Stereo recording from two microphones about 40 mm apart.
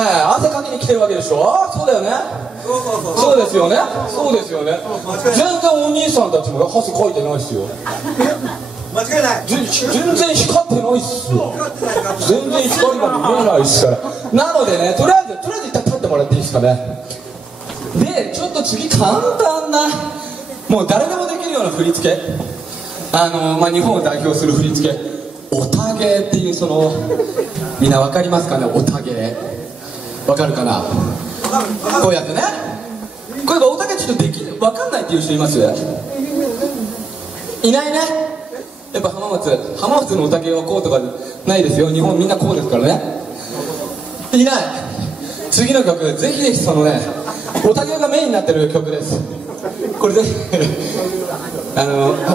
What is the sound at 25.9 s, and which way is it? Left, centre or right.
Music, right.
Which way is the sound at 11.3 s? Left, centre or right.
Left.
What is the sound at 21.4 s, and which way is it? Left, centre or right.
A man's voice, right.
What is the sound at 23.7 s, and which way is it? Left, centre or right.
A man's voice, right.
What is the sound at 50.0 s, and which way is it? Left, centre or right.
Speech, right.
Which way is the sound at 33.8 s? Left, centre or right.
Right.